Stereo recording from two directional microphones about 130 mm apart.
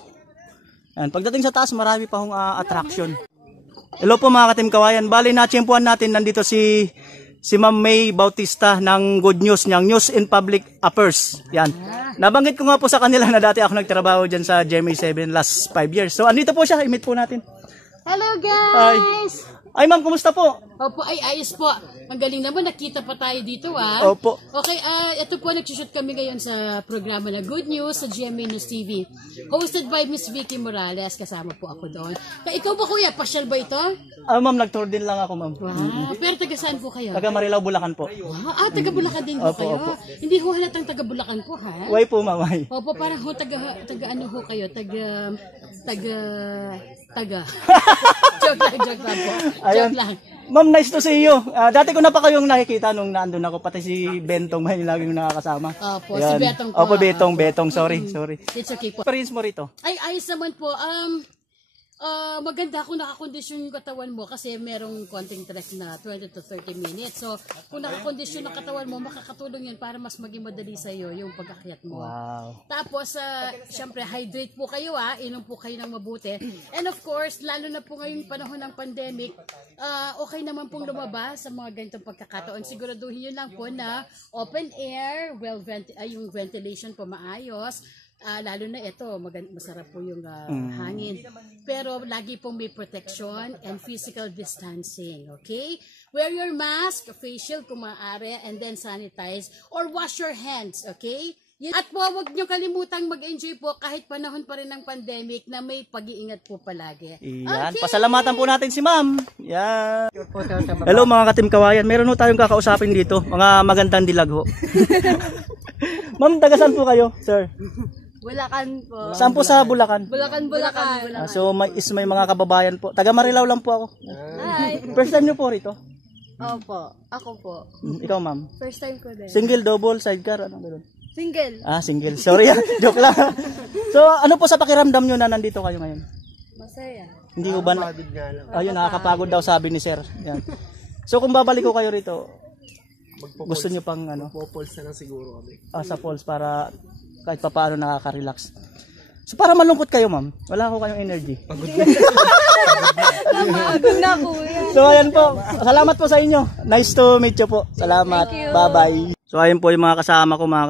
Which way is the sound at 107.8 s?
5° right (ahead or behind).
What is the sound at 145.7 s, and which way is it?
Speech, 25° left (ahead or behind).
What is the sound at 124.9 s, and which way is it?
Speech, 20° left (ahead or behind).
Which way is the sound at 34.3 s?
10° left (ahead or behind).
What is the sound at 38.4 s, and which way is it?
Speech, 45° left (ahead or behind).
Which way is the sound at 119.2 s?
30° left (ahead or behind).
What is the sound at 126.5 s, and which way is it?
Speech, 20° right (ahead or behind).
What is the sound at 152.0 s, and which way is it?
Snicker, 25° left (ahead or behind).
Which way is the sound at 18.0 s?
35° left (ahead or behind).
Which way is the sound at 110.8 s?
15° left (ahead or behind).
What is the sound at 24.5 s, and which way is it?
Speech, 35° left (ahead or behind).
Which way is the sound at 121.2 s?
25° left (ahead or behind).